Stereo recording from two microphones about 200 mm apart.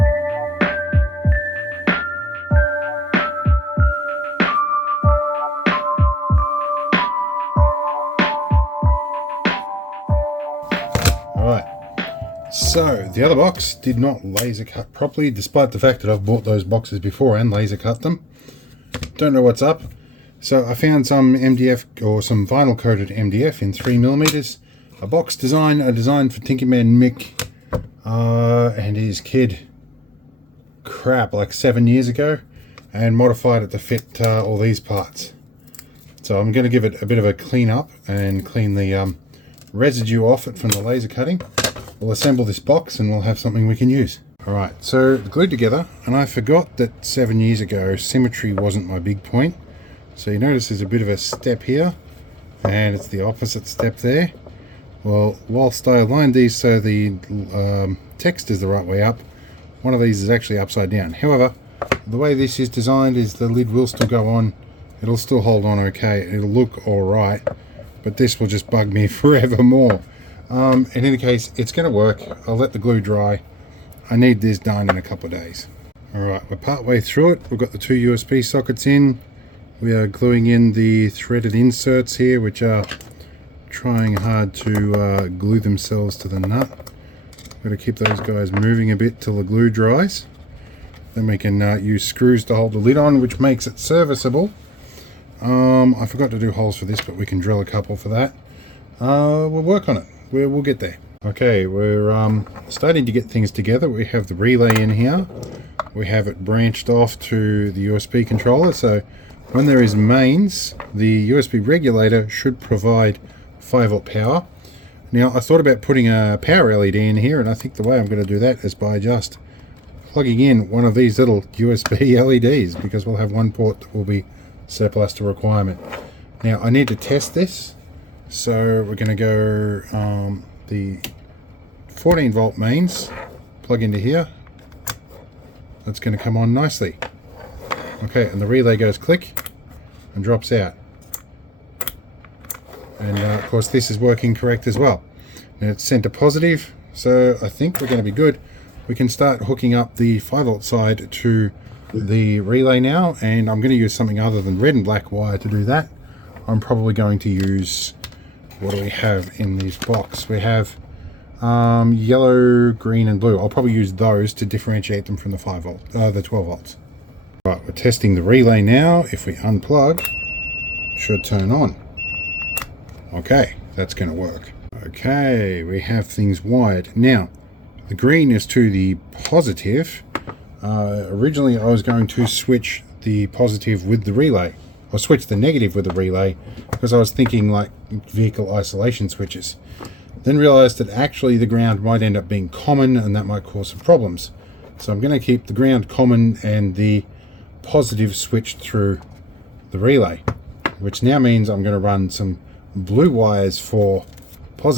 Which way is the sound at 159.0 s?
40° right (ahead or behind).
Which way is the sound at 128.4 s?
50° right (ahead or behind).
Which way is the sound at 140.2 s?
40° right (ahead or behind).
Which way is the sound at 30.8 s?
30° right (ahead or behind).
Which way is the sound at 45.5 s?
40° right (ahead or behind).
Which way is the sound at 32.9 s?
40° right (ahead or behind).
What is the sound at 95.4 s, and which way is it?
Speech, 45° right (ahead or behind).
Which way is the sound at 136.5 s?
45° right (ahead or behind).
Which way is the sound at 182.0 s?
35° right (ahead or behind).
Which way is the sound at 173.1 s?
40° right (ahead or behind).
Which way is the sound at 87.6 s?
45° right (ahead or behind).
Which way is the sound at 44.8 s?
25° right (ahead or behind).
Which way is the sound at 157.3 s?
40° right (ahead or behind).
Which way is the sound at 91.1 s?
45° right (ahead or behind).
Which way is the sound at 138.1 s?
45° right (ahead or behind).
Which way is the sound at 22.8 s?
40° right (ahead or behind).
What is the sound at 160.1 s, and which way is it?
Speech, 35° right (ahead or behind).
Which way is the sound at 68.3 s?
45° right (ahead or behind).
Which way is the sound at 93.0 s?
10° right (ahead or behind).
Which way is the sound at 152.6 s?
25° right (ahead or behind).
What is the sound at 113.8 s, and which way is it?
Speech, 35° right (ahead or behind).